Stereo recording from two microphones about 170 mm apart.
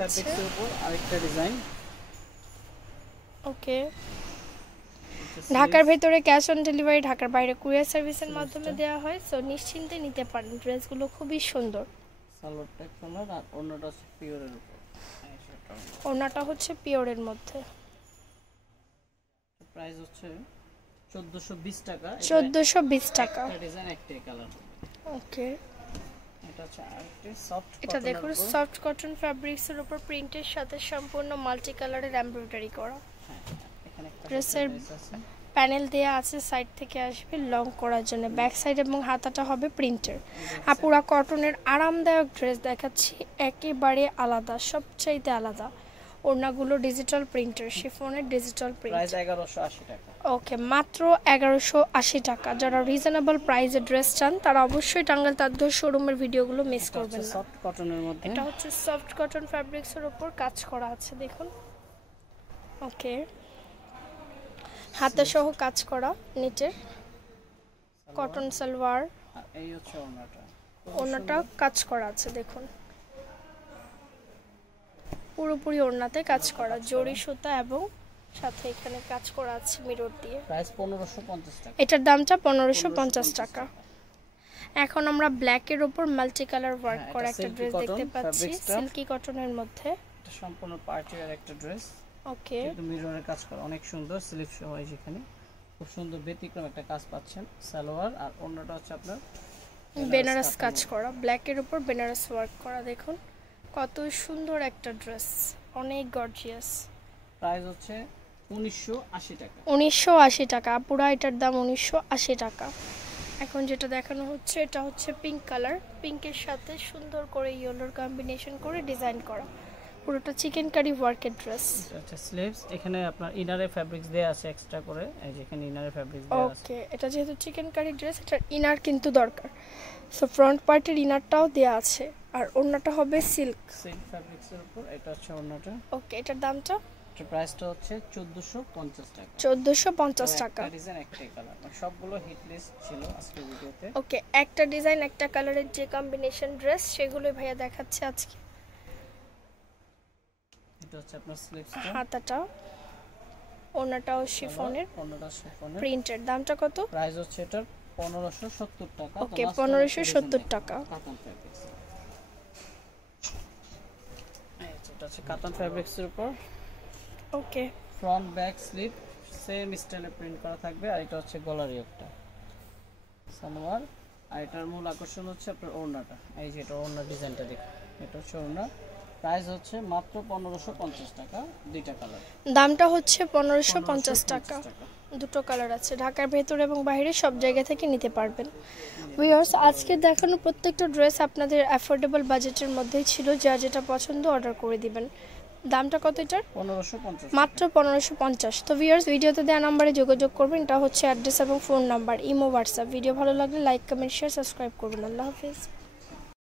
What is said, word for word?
ফ্যাব্রিক্সের উপর আরেকটা ডিজাইন। ওকে, ঢাকার ভেতরে ক্যাশ অন ডেলিভারি, ঢাকার বাইরে কুরিয়ার সার্ভিসের মাধ্যমে দেওয়া হয়। সো নিশ্চিন্তে নিতে পারেন, ড্রেসগুলো খুবই সুন্দর। সালোয়ারটা কালার আর ওড়নাটা পিওরের উপর, ওড়নাটা হচ্ছে পিওরের মধ্যে। প্রাইস হচ্ছে চৌদ্দশো বিশ টাকা। চৌদ্দশো বিশ টাকা। এটা ডিজাইন একটাই কালার। ওকে, এটা হচ্ছে আরেকটা সফট কটন। এটা দেখুন সফট কটন ফ্যাব্রিক্সের উপর প্রিন্টের সাথে সম্পূর্ণ মাল্টি কালারের এমব্রয়ডারি করা। হ্যাঁ, এখানে একটা ড্রেসের প্যানেল দেয়া আছে, সাইড থেকে আসবে লং করার জন্য। ব্যাক সাইড এবং হাতাটা হবে প্রিন্টের। আর পুরো কটনের আরামদায়ক ড্রেস দেখাচ্ছি, একেবারে আলাদা, সবচাইতে আলাদা। ওড়নাগুলো ডিজিটাল প্রিন্টার, শিফনের ডিজিটাল প্রিন্ট। প্রাইস এগারোশো আশি টাকা। ওকে, মাত্র এগারোশো আশি টাকা। যারা রিজনেবল প্রাইসে ড্রেস চান তারা অবশ্যই টাঙ্গাইল তাঁতঘর শোরুমের ভিডিওগুলো মিস করবেন না। সফট কটনের মধ্যে, এটা হচ্ছে সফট কটন ফ্যাব্রিক্সের উপর কাজ করা আছে, দেখুন। ওকে, হাতে সহ কাজ করা নিচের কটন সালোয়ার। এই হচ্ছে ওড়নাটা, ওড়নাটা কাজ করা আছে, দেখুন পুরোপুরি ওড়নাতে কাজ করা, জরি সুতা এবং সাথে এখানে কাজ করা আছে মিরর দিয়ে। প্রাইস পনেরোশো পঞ্চাশ টাকা। এটার দামটা পনেরোশো পঞ্চাশ টাকা। এখন আমরা ব্ল্যাক এর উপর মাল্টি কালার ওয়ার্ক করা একটা ড্রেস দেখতে পাচ্ছি, সিল্কি কটনের মধ্যে। এটা সম্পূর্ণ পার্টি ওয়্যার একটা ড্রেস। ওকে, কিন্তু মিররের কাজ করা অনেক সুন্দর, স্লিভ সহ হয়, যেখানে খুব সুন্দর ব্যতিক্রম একটা কাজ পাচ্ছেন। সালোয়ার আর ওড়নাটা হচ্ছে আপনার বেনারস কাজ করা, ব্ল্যাক এর উপর বেনারস ওয়ার্ক করা। দেখুন কত সুন্দর একটা ড্রেস, অনেক গর্জিয়াস। প্রাইস হচ্ছে উনিশশো আশি টাকা। উনিশশো আশি টাকা, পুরো এটার দাম উনিশশো আশি টাকা। এখন যেটা দেখানো হচ্ছে এটা হচ্ছে পিঙ্ক কালার, পিঙ্কের সাথে সুন্দর করে ইয়েলোর কম্বিনেশন করে ডিজাইন করা, পুরোটা চিকেন কারি ওয়ার্কের ড্রেস। আচ্ছা, স্লিভস এখানে আপনার ইনারে ফ্যাব্রিক্স দেয়া আছে এক্সট্রা করে, এই যে এখানে ইনারে ফ্যাব্রিক্স দেয়া আছে। ওকে, এটা যেহেতু চিকেন কারি ড্রেস, এটা ইনার কিন্তু দরকার। সো ফ্রন্ট পার্টের ইনারটাও দেয়া আছে, আর ওড়নাটা হবে সিল্ক সিল্ক ফ্যাব্রিক্সের উপর। এটা হচ্ছে ওড়নাটা। ওকে, এটার দামটা, এটার প্রাইসটা হচ্ছে চৌদ্দশো পঞ্চাশ টাকা। চৌদ্দশো পঞ্চাশ টাকা। একটা ডিজাইন একটাই কালার, মানে সবগুলো হিট লিস্ট ছিল আজকের ভিডিওতে। ওকে, একটা ডিজাইন একটা কালারের যে কম্বিনেশন ড্রেস সেগুলোই ভাইয়া দেখাচ্ছে আজকে। এটা হচ্ছে আপনার স্লিভসটা, হাতাটা, ওড়নাটাও শিফনের, ওড়নাটা শিফনের প্রিন্টের। দামটা কত? প্রাইস হচ্ছে এটা পনেরোশো সত্তর টাকা। ওকে, পনেরোশো সত্তর টাকা। কাতান ফ্যাব্রিক্স, এটা হচ্ছে কাতান ফ্যাব্রিক্সের উপর। ওকে, ফ্রন্ট ব্যাক স্লিভ সেম স্টাইলে প্রিন্ট করা থাকবে। আর এটা হচ্ছে গলার একটা সালোয়ার, আর এটার মূল আকর্ষণ হচ্ছে আপনার ওড়নাটা। এই যে এটা ওড়না ডিজাইনটা দেখুন, এটা হচ্ছে ওড়না। প্রাইস হচ্ছে মাত্র পনেরোশো পঞ্চাশ টাকা, দুইটা কালার। দামটা হচ্ছে পনেরোশো পঞ্চাশ টাকা, দুটো কালার আছে। ঢাকার ভেতরে এবং বাইরে সব জায়গা থেকে নিতে পারবেন। ভিউয়ার্স, আজকে দেখানো প্রত্যেকটা ড্রেস আপনাদের অ্যাফোর্ডেবল বাজেটের মধ্যেই ছিল, যা যেটা পছন্দ অর্ডার করে দিবেন। দামটা কত এটার? পনেরোশো পঞ্চাশ, মাত্র পনেরোশো পঞ্চাশ। তো ভিউয়ার্স, ভিডিওতে দেওয়া নাম্বারে যোগাযোগ করবেন, এটা হচ্ছে অ্যাড্রেস এবং phone number, imo, WhatsApp. Video ভালো লাগলে লাইক, কমেন্ট, শেয়ার, সাবস্ক্রাইব করবেন। আল্লাহ হাফেজ।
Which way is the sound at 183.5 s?
Centre (ahead or behind).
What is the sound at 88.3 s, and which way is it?
Speech, centre (ahead or behind).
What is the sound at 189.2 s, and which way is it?
Speech, 20° left (ahead or behind).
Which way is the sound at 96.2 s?
25° left (ahead or behind).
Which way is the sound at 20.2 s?
5° right (ahead or behind).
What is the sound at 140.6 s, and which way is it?
Speech, 15° left (ahead or behind).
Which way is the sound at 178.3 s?
15° left (ahead or behind).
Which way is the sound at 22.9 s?
5° left (ahead or behind).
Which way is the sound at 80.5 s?
20° left (ahead or behind).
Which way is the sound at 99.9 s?
5° right (ahead or behind).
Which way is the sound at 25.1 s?
5° right (ahead or behind).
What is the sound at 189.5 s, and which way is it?
A woman's voice, 35° left (ahead or behind).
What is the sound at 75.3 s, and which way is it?
Speech, 5° right (ahead or behind).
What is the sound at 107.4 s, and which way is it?
Speech, 10° left (ahead or behind).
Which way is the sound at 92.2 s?
5° right (ahead or behind).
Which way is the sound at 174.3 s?
15° left (ahead or behind).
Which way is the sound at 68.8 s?
5° right (ahead or behind).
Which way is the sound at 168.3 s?
20° left (ahead or behind).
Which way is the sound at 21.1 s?
20° left (ahead or behind).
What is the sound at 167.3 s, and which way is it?
Speech, centre (ahead or behind).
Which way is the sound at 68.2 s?
Centre (ahead or behind).